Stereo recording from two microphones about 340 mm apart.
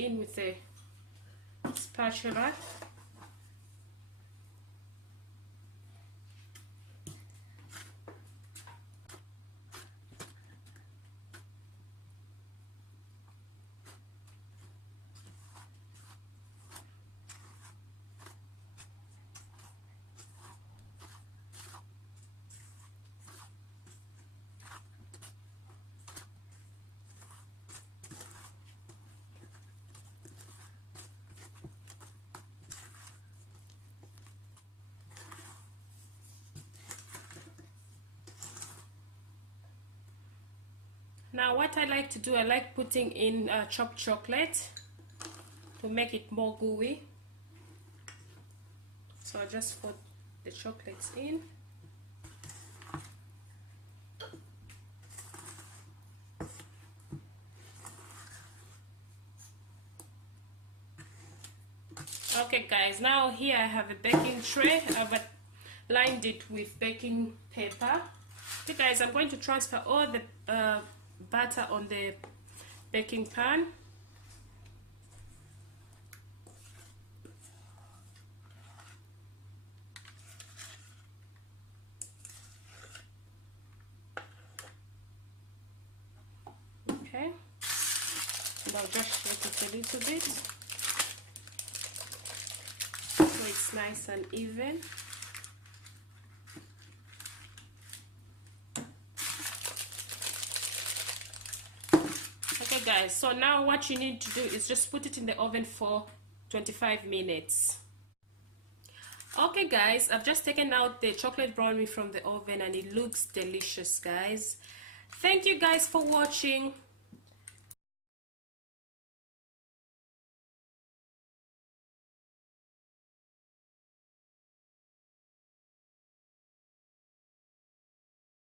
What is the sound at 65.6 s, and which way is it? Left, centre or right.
Speech, right.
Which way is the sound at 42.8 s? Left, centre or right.
Right.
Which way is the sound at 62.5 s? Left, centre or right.
Right.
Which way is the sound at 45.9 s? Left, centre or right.
Right.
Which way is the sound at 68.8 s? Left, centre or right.
Right.